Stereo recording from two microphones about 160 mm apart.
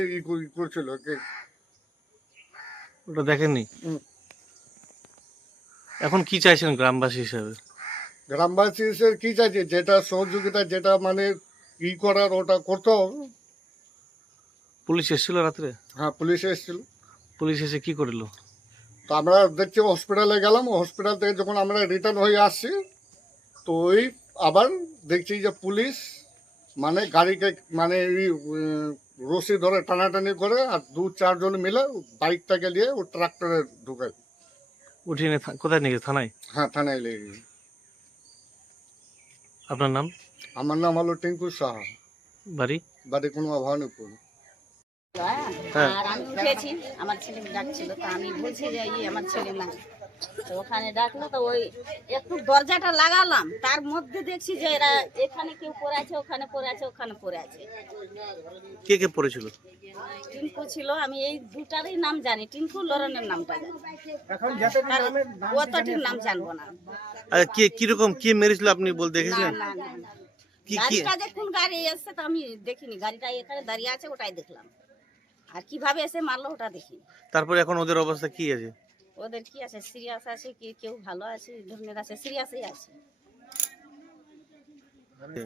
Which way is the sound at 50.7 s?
10° left (ahead or behind).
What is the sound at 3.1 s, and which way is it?
Speech, 5° right (ahead or behind).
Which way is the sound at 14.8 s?
5° left (ahead or behind).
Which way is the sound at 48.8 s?
40° left (ahead or behind).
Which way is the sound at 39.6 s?
5° left (ahead or behind).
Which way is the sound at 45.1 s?
15° left (ahead or behind).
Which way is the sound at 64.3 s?
45° right (ahead or behind).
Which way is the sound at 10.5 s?
5° left (ahead or behind).